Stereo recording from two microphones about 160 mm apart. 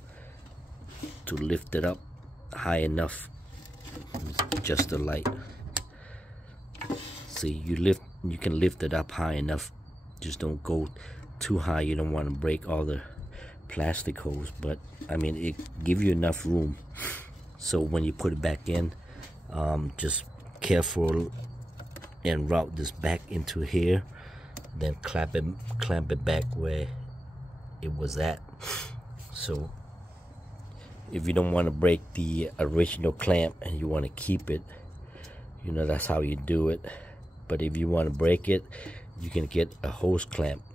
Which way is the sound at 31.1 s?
5° left (ahead or behind).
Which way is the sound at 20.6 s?
5° right (ahead or behind).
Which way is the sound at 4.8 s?
15° left (ahead or behind).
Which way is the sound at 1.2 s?
10° left (ahead or behind).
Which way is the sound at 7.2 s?
5° left (ahead or behind).